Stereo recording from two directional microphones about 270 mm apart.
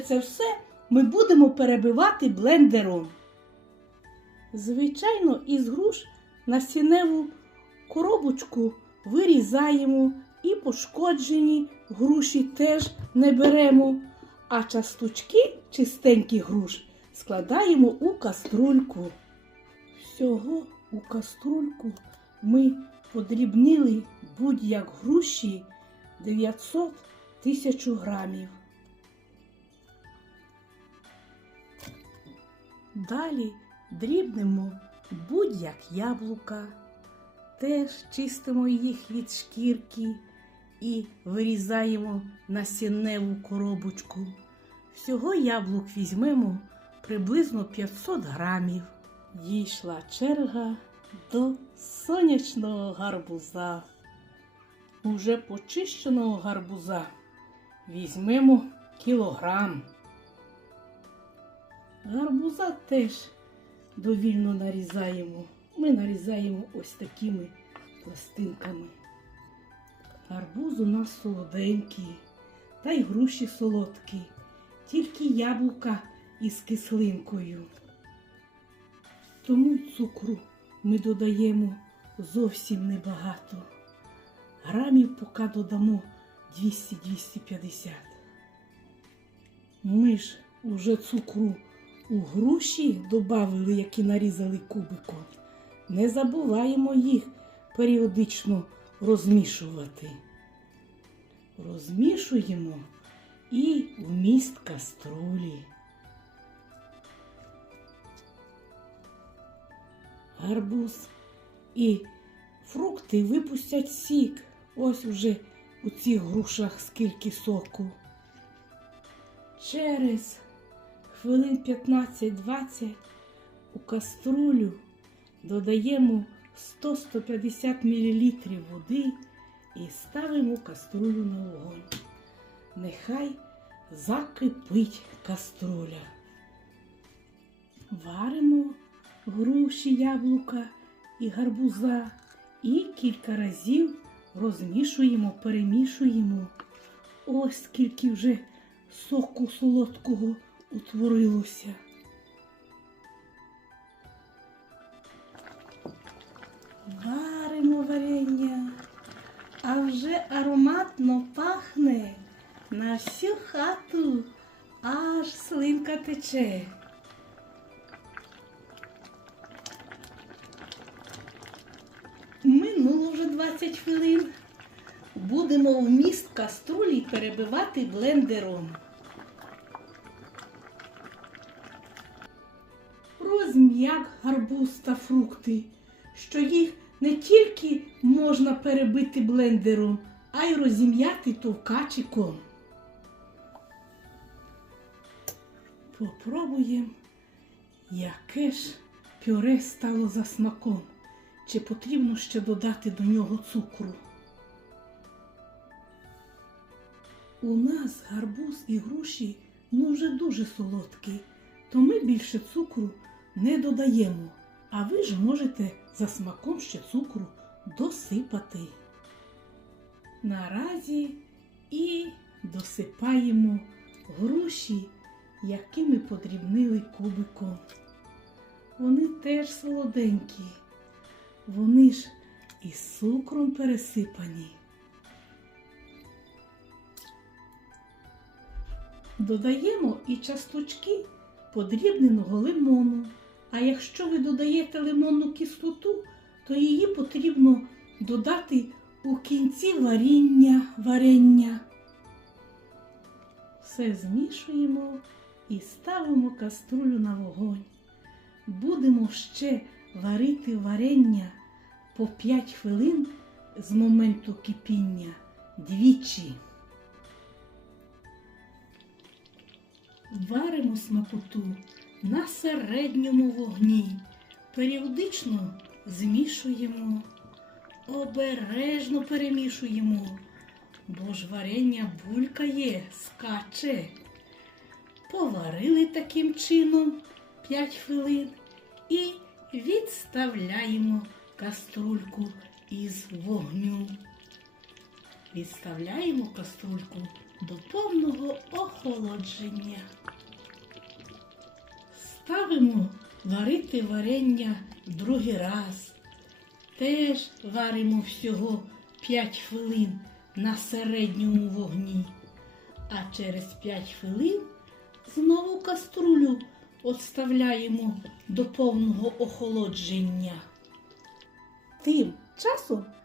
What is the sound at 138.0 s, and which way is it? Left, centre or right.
Speech, right.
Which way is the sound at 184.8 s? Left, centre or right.
Right.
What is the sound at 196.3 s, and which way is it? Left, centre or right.
Speech, right.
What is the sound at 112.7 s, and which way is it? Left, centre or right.
Speech, right.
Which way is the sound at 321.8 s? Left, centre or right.
Centre.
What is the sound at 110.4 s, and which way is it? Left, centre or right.
Speech, right.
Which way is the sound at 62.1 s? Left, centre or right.
Right.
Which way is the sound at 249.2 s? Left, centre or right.
Right.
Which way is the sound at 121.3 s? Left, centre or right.
Right.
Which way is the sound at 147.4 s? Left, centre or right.
Right.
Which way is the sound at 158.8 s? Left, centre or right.
Centre.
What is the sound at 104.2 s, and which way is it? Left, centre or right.
Speech, right.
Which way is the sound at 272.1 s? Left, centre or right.
Left.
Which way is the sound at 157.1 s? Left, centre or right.
Right.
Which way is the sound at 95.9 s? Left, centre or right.
Centre.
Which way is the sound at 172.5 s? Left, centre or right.
Right.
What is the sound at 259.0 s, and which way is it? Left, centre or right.
Music, right.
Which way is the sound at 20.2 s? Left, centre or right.
Centre.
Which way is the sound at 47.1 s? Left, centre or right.
Centre.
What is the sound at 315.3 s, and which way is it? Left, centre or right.
Speech, left.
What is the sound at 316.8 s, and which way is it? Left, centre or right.
Speech, left.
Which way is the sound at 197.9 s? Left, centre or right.
Right.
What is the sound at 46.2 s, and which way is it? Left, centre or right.
Music, centre.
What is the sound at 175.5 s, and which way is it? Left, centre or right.
Speech, right.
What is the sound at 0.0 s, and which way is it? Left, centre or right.
Speech, centre.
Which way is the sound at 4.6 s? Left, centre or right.
Centre.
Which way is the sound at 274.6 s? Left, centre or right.
Left.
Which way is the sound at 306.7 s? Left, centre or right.
Left.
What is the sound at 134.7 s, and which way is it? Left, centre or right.
Speech, right.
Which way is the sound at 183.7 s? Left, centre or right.
Right.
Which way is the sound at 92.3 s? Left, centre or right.
Centre.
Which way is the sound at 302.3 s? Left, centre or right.
Left.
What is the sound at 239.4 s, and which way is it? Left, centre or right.
Speech, right.